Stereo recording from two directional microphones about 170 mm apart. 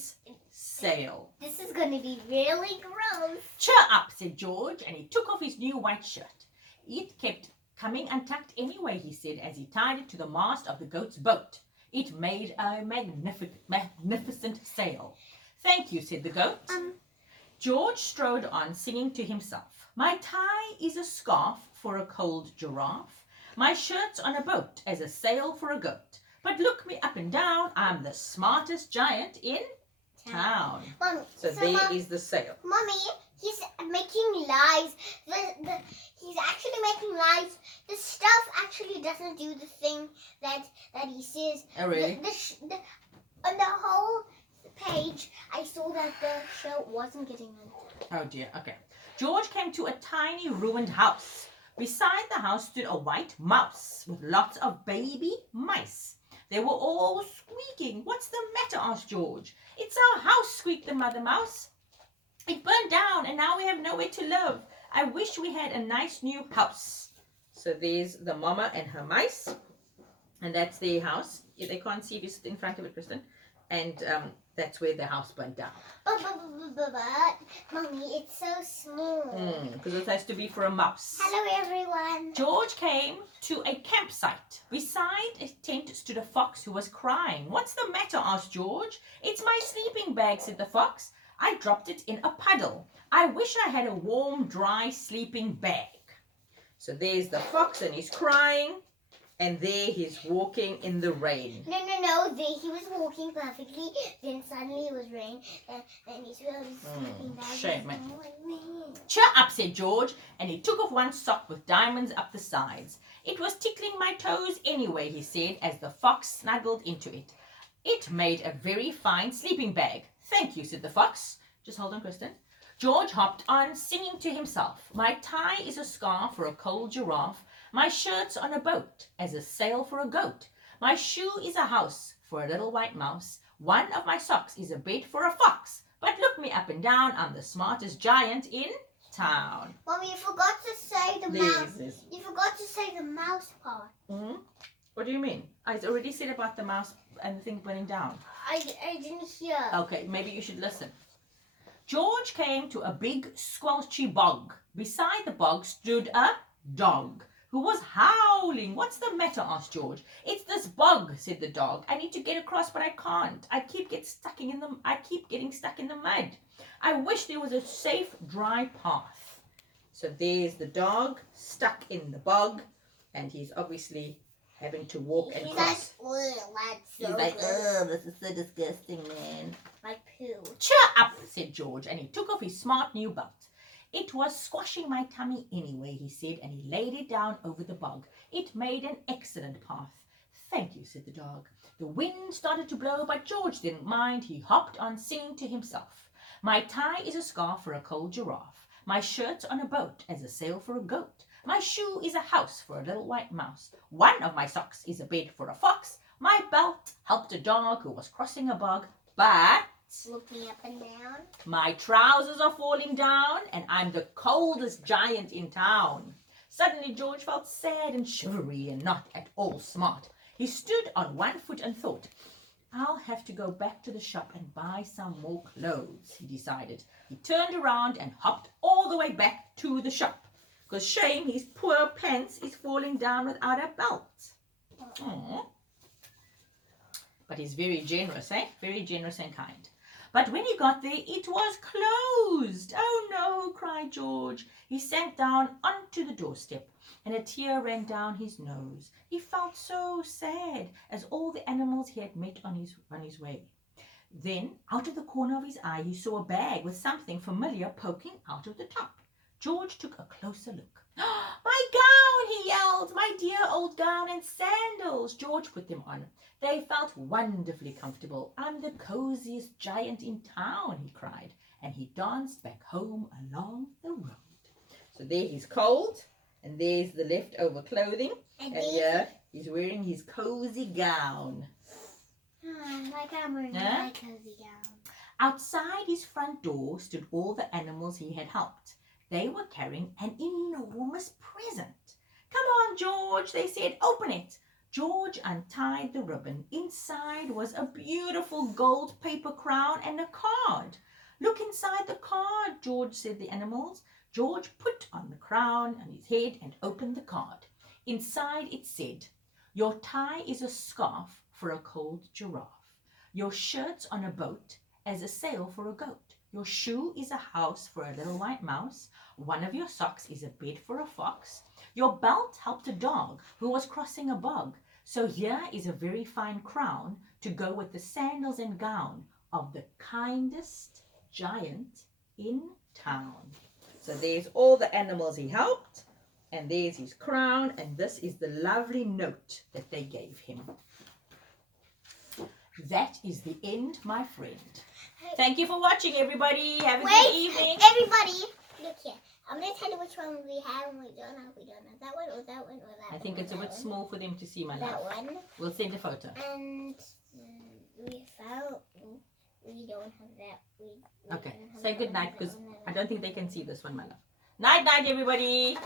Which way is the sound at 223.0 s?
20° right (ahead or behind).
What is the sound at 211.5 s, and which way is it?
Speech, 20° right (ahead or behind).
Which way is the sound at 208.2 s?
25° right (ahead or behind).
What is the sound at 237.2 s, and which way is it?
A woman's voice, 20° right (ahead or behind).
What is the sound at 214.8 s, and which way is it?
A woman's voice, 15° right (ahead or behind).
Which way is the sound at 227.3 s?
20° right (ahead or behind).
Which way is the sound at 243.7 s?
15° right (ahead or behind).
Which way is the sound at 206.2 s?
25° right (ahead or behind).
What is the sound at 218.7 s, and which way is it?
Speech, 20° right (ahead or behind).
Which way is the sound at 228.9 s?
20° right (ahead or behind).